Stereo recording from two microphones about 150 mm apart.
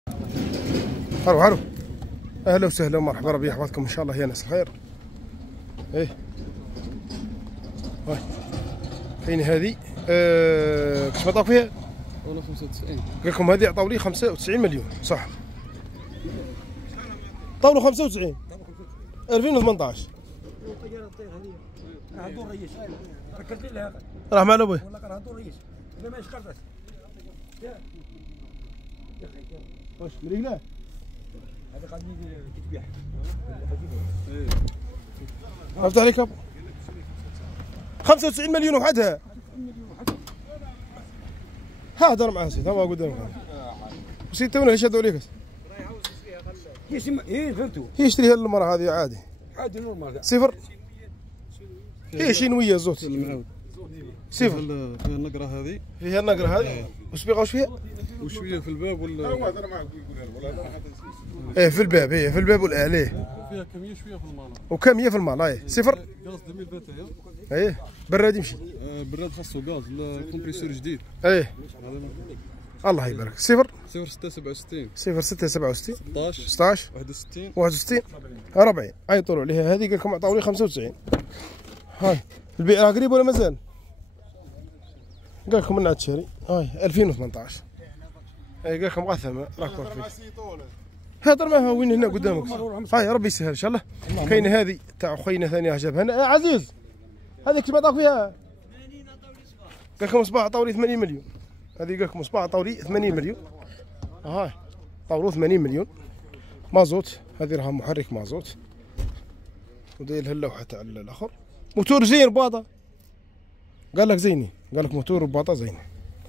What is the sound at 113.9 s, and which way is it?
Speech, 45° left (ahead or behind).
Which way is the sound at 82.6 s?
30° left (ahead or behind).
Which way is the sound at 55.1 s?
55° left (ahead or behind).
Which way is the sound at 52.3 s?
25° left (ahead or behind).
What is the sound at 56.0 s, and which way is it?
A man's voice, centre (ahead or behind).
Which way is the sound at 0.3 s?
90° right.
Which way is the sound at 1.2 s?
25° left (ahead or behind).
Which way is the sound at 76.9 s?
70° left (ahead or behind).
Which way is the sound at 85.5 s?
35° left (ahead or behind).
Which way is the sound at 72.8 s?
15° left (ahead or behind).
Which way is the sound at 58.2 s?
90° left.